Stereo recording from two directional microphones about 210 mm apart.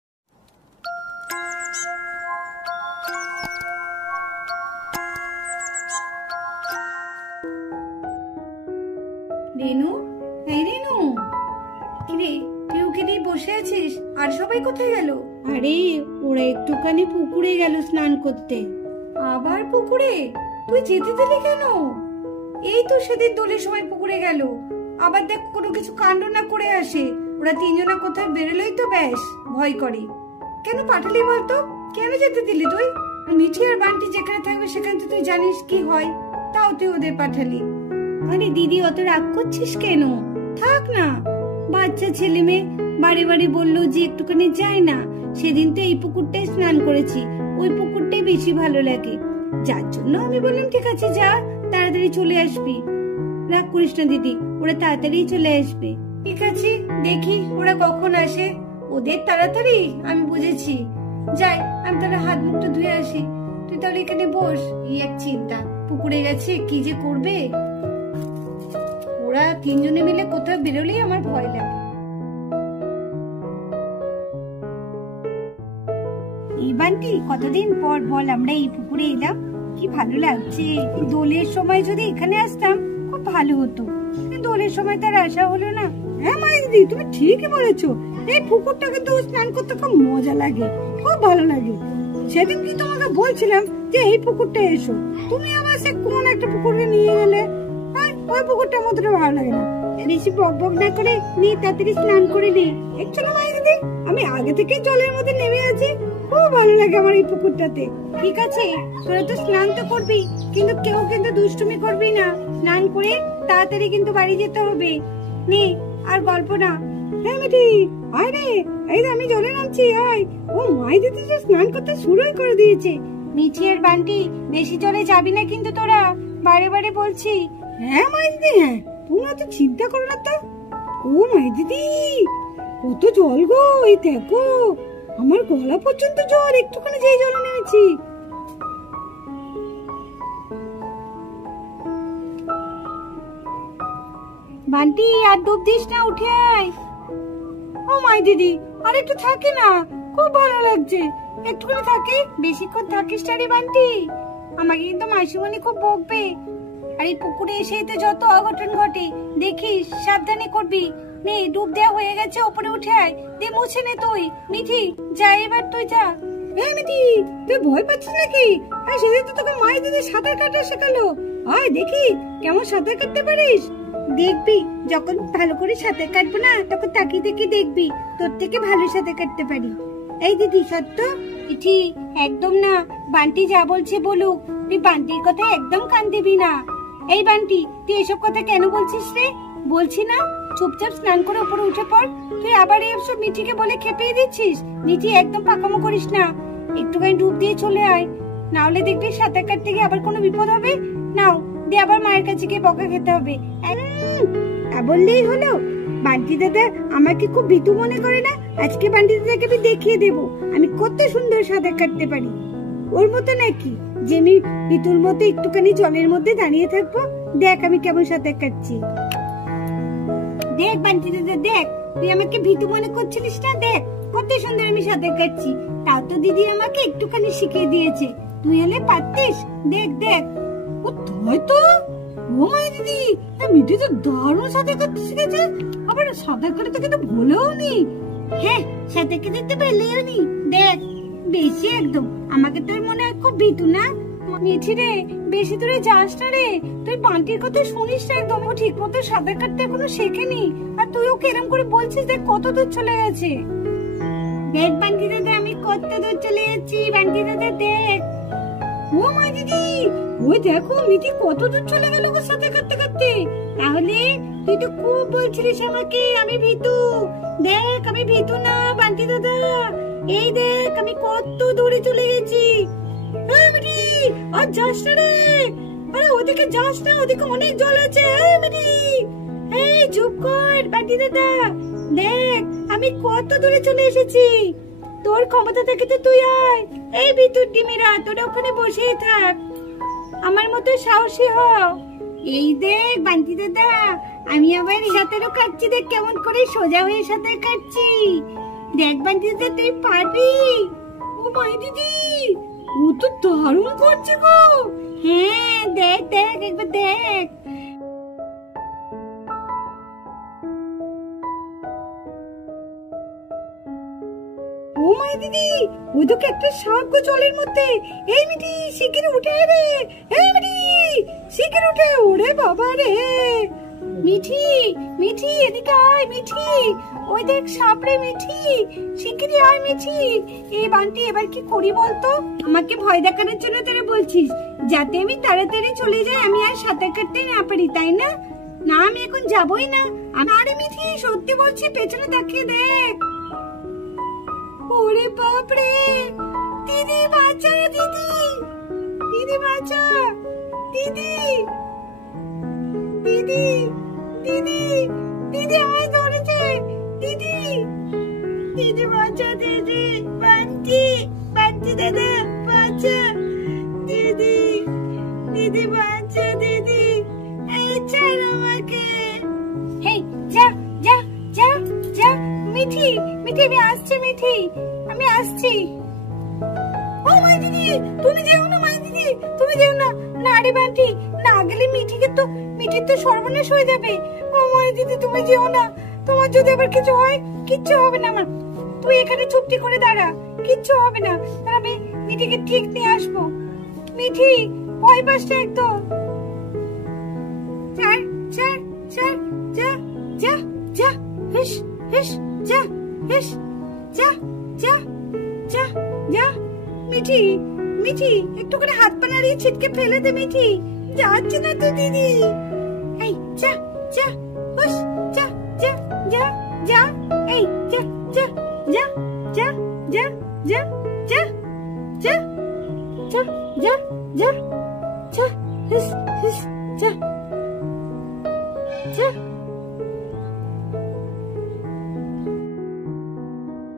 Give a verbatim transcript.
রেনু, এই রেনু, কিরে তুই ওখানে বসে আছিস? আর সবাই কোথায় গেল? আরে ওরা একটুখানি পুকুরে গেল স্নান করতে। আবার পুকুরে? তুই যেতে দিলি কেন? এই তো সেদিন দোলের সময় পুকুরে গেল, আবার দেখ কোনো কিছু কাণ্ড না করে আসে। ওরা তিনজনা কোথায় বেরোলেই তো ব্যাস ভয় করে। কেন পাঠালি বলতো? কেন যেতে দিলি তুই? মিঠি আর বান্টি যেখানে থাকবে সেখানে তো তুই জানিস কি হয়, তাও তুই ওদের পাঠালি। আরে দিদি অত রাগ করছিস কেন? থাক না, বাচ্চা ছেলে মেয়ে বাড়ি বাড়ি বললো যে একটুখানি যায় না। সেদিন তো এই পুকুরটাই স্নান করেছি, ওই পুকুরটাই বেশি ভালো লাগে, যার জন্য আমি বললাম ঠিক আছে যা, তাড়াতাড়ি চলে আসবি। রাগ করিস না দিদি, ওরা তাড়াতাড়ি চলে আসবে। ঠিক আছে, দেখি ওরা কখন আসে। ওদের তাড়াতাড়ি আমি বুঝেছি। যাই, আমি তাহলে হাত মুখটা ধুয়ে আসি। তুই তাহলে এখানে বস। এই এক চিন্তা, পুকুরে গেছে কি যে করবে। ওরা তিনজনে মিলে কোথাও বেরোলেই আমার ভয় লাগে। এই বান্টি, কতদিন পর বল আমরা এই পুকুরে এলাম, কি ভালো লাগছে। দোলের সময় যদি এখানে আসতাম খুব ভালো হতো, দোলের সময় তার আসা হলো না। হ্যাঁ মাইদি, তুমি ঠিকই বলেছো। এই পুকুরটা কিন্তু স্নান করতে খুব মজা লাগে, খুব ভালো লাগে। সেদিন কি তোমাকে বলছিলাম যে এই পুকুরটা এসো, তুমি আবার সে কোন একটা পুকুরে নিয়ে গেলে। ওই পুকুরটার মতো ভালো লাগে না। বেশি বক বক না করে নি, তাড়াতাড়ি স্নান করে নি। একচুয়ালি মাইদি, আমি আগে থেকে জলের মধ্যে নেমে আছি, খুব ভালো লাগে আমার এই পুকুরটাতে। ঠিক আছে, তোরা তো স্নান তো করবি, কিন্তু কেউ কিন্তু দুষ্টুমি করবি না। স্নান করে তাড়াতাড়ি কিন্তু বাড়ি যেতে হবে। নে, আর গল্প না। হ্যাঁ মিঠি, আয় রে, এই আমি জলে নামছি, আয়। ও মাইদি তো স্নান করতে শুরুই করে দিয়েছে। মিঠি আর বান্টি, বেশি জলে যাবি না কিন্তু তোরা, বারে বারে বলছি। হ্যাঁ মাইদি, হ্যাঁ, তোমরা তো চিন্তা করো না তো। ও মাইদি, কত জল গো, এই দেখো আমার গলা পর্যন্ত জল, একটুখানি যেই জলে নেমেছি। বান্টি, আর ডুব দিস না, উঠে আয়। ও মাই দিদি, আর একটু থাকি না, খুব ভালো লাগছে, একটুখানি থাকি। বেশিক্ষণ থাকিস না রে বান্টি, আমাকে কিন্তু মাসিমণি খুব বকবে। আর এই পুকুরে এসেই তো যত অঘটন ঘটে, দেখিস, সাবধানে করবি। নে, ডুব দেওয়া হয়ে গেছে, উপরে উঠে আয়, দে মুছে নে তুই। মিঠি, যা এবার তুই যা। হ্যাঁ মিঠি, তুই ভয় পাচ্ছিস নাকি? আর সেদিন তো তোকে মাই দিদি সাঁতার কাটা শেখালো, আয় দেখি কেমন সাঁতার কাটতে পারিস। দেখবি, যখন ভালো করে সাঁতার কাটবো না, তখন তাকিয়ে তাকিয়ে দেখবি তোর থেকে ভালো সাঁতার কাটতে পারি। এই দিদি সত্য? মিঠি, একদম না, বান্টি যা বলছে বলুক, তুই বান্টির কথা একদম কান দিবি না। এই বান্টি, তুই এসব কথা কেন বলছিস রে? বলছি না, চুপচাপ স্নান করে উপরে উঠে পড়। তুই আবার এসব মিঠিকে বলে খেপিয়ে দিচ্ছিস। মিঠি, একদম পাকামো করিস না, একটুখানি ডুব দিয়ে চলে আয়, না হলে দেখবি সাঁতার কাটতে গিয়ে আবার কোনো বিপদ হবে। নাও, দিয়ে আবার মায়ের কাছে গিয়ে বকা খেতে হবে। বললেই হলো। বান্টি দাদা আমাকে খুব ভীতু মনে করে না? আজকে বান্টি দাদাকে আমি দেখিয়ে দেবো আমি কত সুন্দর সাঁতার কাটতে পারি। ওর মতো নাকি যে আমি ভীতুর মতো একটুখানি জলের মধ্যে দাঁড়িয়ে থাকবো? দেখ আমি কেমন সাঁতার কাটছি। দেখ বান্টি দাদা, দেখ, তুই আমাকে ভীতু মনে করছিলিস না? দেখ কত সুন্দর আমি সাঁতার কাটছি। তাও তো দিদি আমাকে একটুখানি শিখিয়ে দিয়েছে, তুই হলে পারতিস। দেখ দেখ। ও তাই তো। ও মাই দিদি, মিঠি তো দারুণ সাঁতার কাটতে শিখেছে, আবার সাঁতার কাটতে কিন্তু ভুলেও নি। হ্যাঁ, সাঁতার কাটতে পেলেও নি, দেখ বেশি একদম। আমাকে তোর মনে হয় খুব ভীতু না? মিঠি রে, বেশি দূরে যাস না রে, তুই বান্টির কথা শুনিস না একদম। ও ঠিক মতো সাঁতার কাটতে এখনো শেখেনি, আর তুই ওকে এরকম করে বলছিস, দেখ কত দূর চলে গেছে। দেখ বান্টি দাদা, আমি কত দূর চলে যাচ্ছি, বান্টি দাদা দেখ। ও মা দিদি, ওই দেখো মিঠি কত দূর চলে গেল ওর সাথে কাটতে কাটতে। তাহলে তুই তো খুব বলছিলিস আমাকে আমি ভীতু। দেখ আমি ভীতু না বান্টি দাদা, এই দেখ আমি কত দূরে চলে গেছি। মিঠি আর যাস না রে, আরে ওদিকে যাস না, ওদিকে অনেক জল আছে। মিঠি এই চুপ কর বান্টি দাদা, দেখ আমি কত দূরে চলে এসেছি। তোর ক্ষমতা থাকে তো তুই আয়, এই ভিতর ডিমিরা তোরা ওখানে বসেই থাক, আমার মতো সাহসী হ। এই দেখ বান্টি দাদা, আমি আবার সাঁতারও কাটছি, দেখ কেমন করে সোজা হয়ে সাঁতার কাটছি। দেখ বান্টি দাদা তুই পারবি। ও মাই দিদি, ও তো দারুণ করছে গো। হ্যাঁ দেখ দেখ একবার দেখ। ও মাই দিদি, ওই তো একটা সাপ গো জলের মধ্যে। এই মিঠি শিগগির উঠে রে, এই মিঠি শিগগির উঠে। ওরে বাবা রে, মিঠি মিঠি এদিকে আয় মিঠি, ওই দেখ সাপ রে মিঠি, শিগগির আয় মিঠি। এই বান্টি এবার কি করি বলতো? আমাকে ভয় দেখানোর জন্য তোরা বলছিস, যাতে আমি তাড়াতাড়ি চলে যাই, আমি আর সাঁতার কাটতে না পারি, তাই না? না আমি এখন যাবই না। আরে মিঠি সত্যি বলছি, পেছনে তাকিয়ে দেখ। ওরে বাপ রে, দিদি বাঁচা, দিদি দিদি বাঁচা, দিদি দিদি দিদি দিদি আমায় ধরেছে, দিদি দিদি বাঁচা, দিদি বান্টি বান্টি দাদা বাঁচা, দিদি দিদি বাঁচা, দিদি এই ছাড় আমাকে। হেই যা যা যা যা। মিঠি মিঠি আমি আসছি, মিঠি আমি আসছি। ও মাই দিদি, তুমি যেও না মাই দিদি, তুমি যেও না। না রে বান্টি, না গেলে মিঠিকে তো মিঠির তো সর্বনাশ হয়ে যাবে। ও মাই দিদি তুমি যেও না, তোমার যদি আবার কিছু হয়, কিচ্ছু হবে না আমার। তুই এখানে চুপটি করে দাঁড়া, কিচ্ছু হবে না, আমি মিঠিকে ঠিক নিয়ে আসবো। মিঠি ভয় পাস না একদম। ছাড় ছাড় ছাড়, যা যা যা, হিস হিস যা, হিস যা যা যা যা। মিঠি মিঠি একটু করে হাত পা নাড়িয়ে ছিটকে ফেলে দে মিঠি, যাচ্ছে না তো দিদি। এই যা যা, হুস যা যা যা যা, এই যা যা যা যা যা যা যা যা যা যা যা যা, হিস হিস যা যা।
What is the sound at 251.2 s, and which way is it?
Speech, 40° left (ahead or behind).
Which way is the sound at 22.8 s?
55° right (ahead or behind).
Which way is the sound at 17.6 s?
35° right (ahead or behind).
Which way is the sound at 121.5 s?
30° left (ahead or behind).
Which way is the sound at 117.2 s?
30° left (ahead or behind).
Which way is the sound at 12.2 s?
55° right (ahead or behind).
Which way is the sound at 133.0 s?
35° left (ahead or behind).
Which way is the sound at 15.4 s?
30° right (ahead or behind).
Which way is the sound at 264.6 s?
35° right (ahead or behind).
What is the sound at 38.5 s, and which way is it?
A woman's voice, 40° right (ahead or behind).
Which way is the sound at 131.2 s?
35° left (ahead or behind).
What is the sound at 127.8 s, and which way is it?
Speech, 40° left (ahead or behind).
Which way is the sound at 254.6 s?
35° left (ahead or behind).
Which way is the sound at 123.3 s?
40° left (ahead or behind).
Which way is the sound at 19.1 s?
55° right (ahead or behind).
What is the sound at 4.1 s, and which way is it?
Glockenspiel, centre (ahead or behind).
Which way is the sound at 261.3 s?
35° right (ahead or behind).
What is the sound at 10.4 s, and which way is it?
Music, 50° right (ahead or behind).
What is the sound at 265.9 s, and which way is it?
Speech, 30° right (ahead or behind).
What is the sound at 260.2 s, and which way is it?
Speech, 35° left (ahead or behind).